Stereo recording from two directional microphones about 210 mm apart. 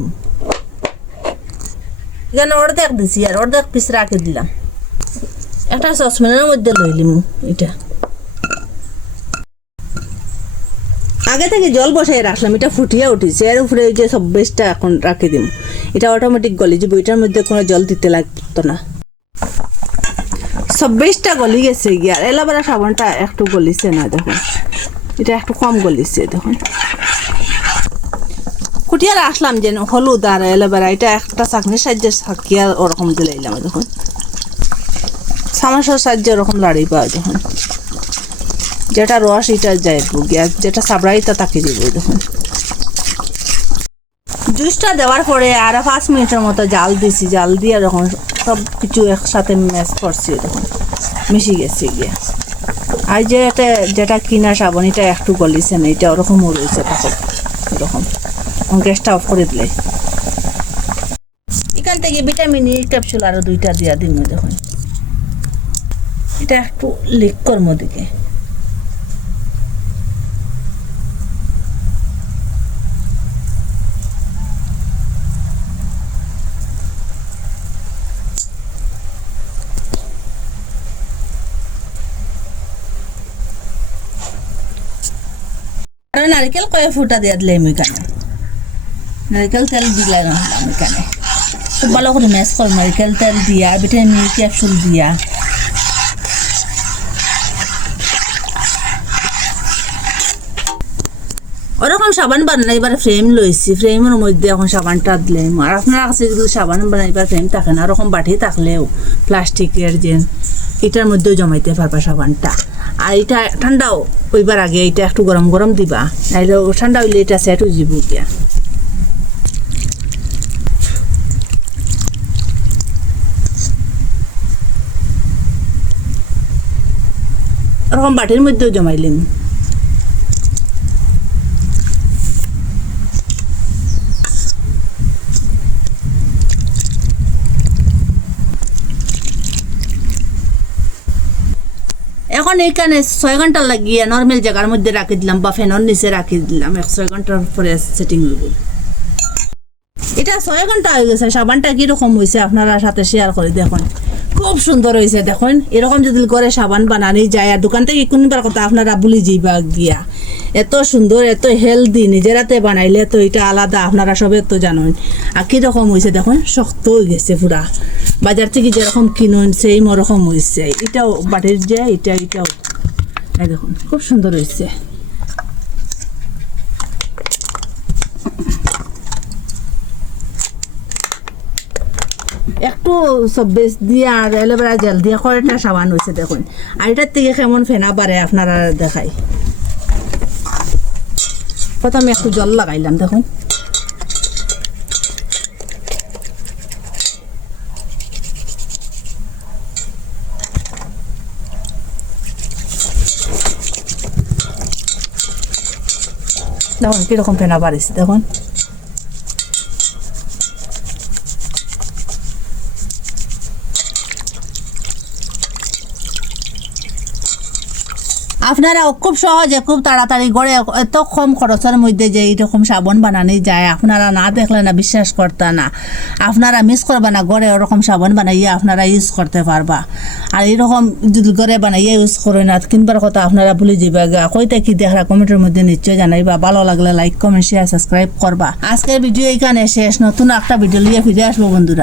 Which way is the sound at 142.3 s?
5° right (ahead or behind).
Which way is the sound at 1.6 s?
15° left (ahead or behind).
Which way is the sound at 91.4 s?
15° right (ahead or behind).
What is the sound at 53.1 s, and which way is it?
Speech, 5° right (ahead or behind).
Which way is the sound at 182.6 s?
20° right (ahead or behind).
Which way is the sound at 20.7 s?
5° right (ahead or behind).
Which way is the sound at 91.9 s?
35° right (ahead or behind).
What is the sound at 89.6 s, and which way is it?
Speech, 25° right (ahead or behind).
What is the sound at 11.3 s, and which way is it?
Speech, 15° left (ahead or behind).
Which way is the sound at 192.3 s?
20° right (ahead or behind).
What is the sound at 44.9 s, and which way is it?
Speech, 10° left (ahead or behind).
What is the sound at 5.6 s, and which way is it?
Speech, 25° right (ahead or behind).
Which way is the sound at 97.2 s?
45° right (ahead or behind).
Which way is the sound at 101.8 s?
5° right (ahead or behind).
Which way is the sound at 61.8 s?
40° right (ahead or behind).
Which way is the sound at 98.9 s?
40° right (ahead or behind).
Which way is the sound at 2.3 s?
15° right (ahead or behind).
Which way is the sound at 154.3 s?
35° right (ahead or behind).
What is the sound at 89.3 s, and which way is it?
Speech, 40° right (ahead or behind).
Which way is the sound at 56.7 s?
40° right (ahead or behind).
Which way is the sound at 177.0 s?
15° right (ahead or behind).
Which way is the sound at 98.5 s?
25° right (ahead or behind).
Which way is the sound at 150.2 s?
20° right (ahead or behind).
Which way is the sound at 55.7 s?
10° left (ahead or behind).